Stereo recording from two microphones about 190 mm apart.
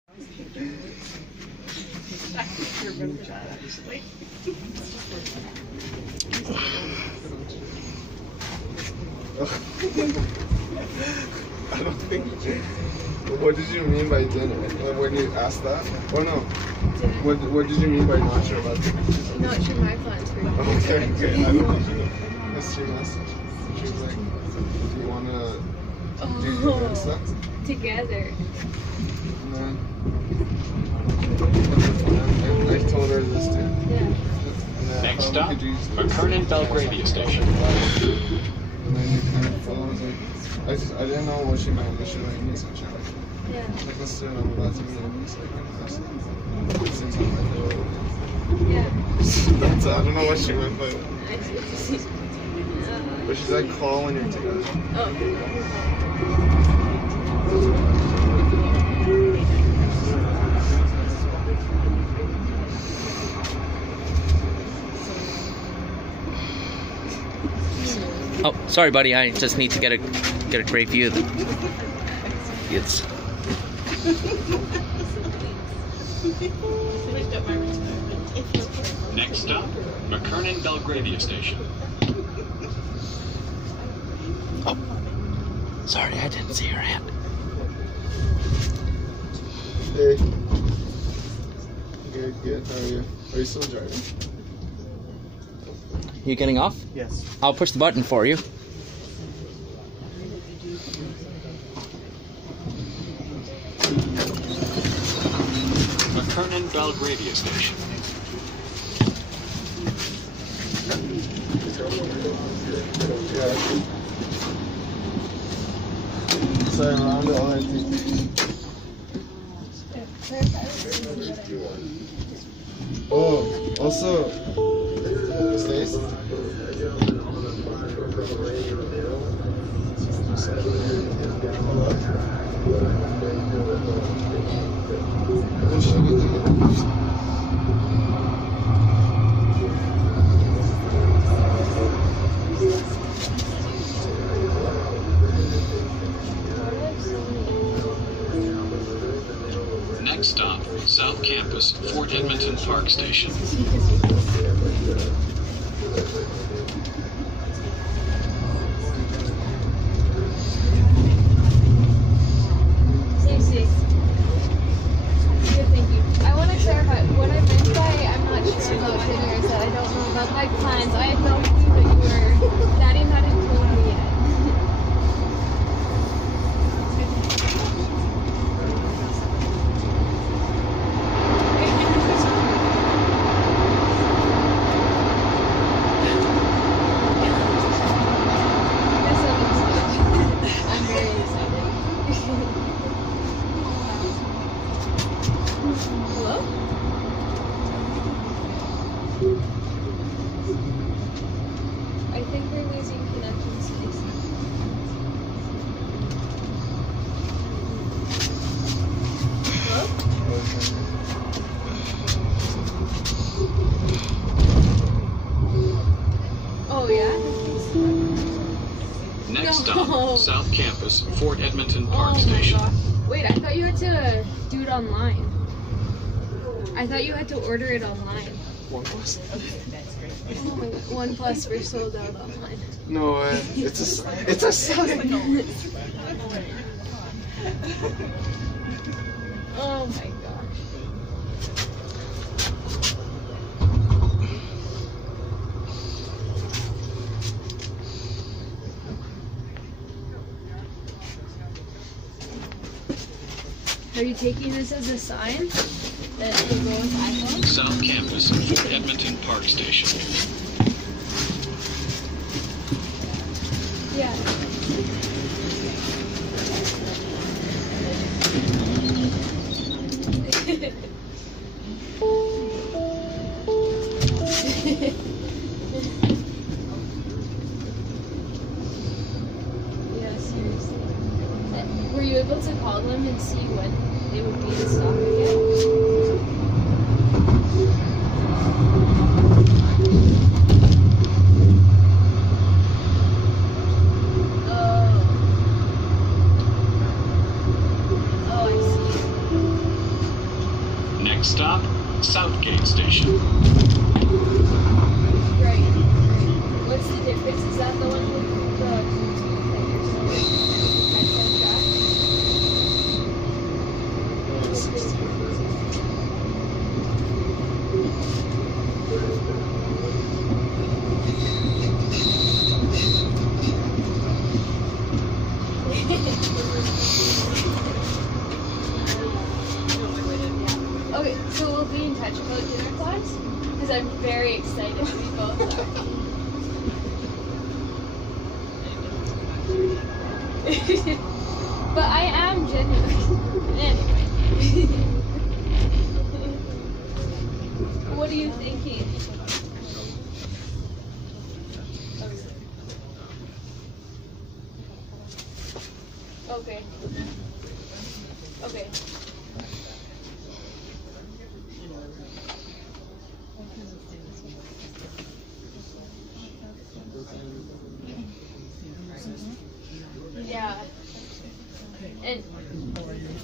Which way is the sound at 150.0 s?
30° left (ahead or behind).